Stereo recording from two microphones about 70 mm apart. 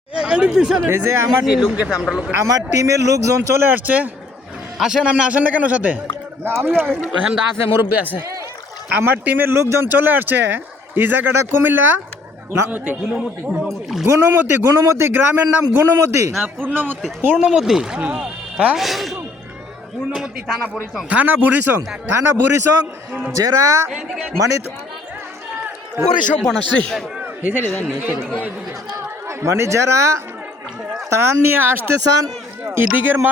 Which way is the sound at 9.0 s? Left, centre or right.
Right.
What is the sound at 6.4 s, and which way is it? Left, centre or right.
Speech, right.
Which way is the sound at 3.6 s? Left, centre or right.
Right.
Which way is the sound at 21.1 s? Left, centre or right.
Right.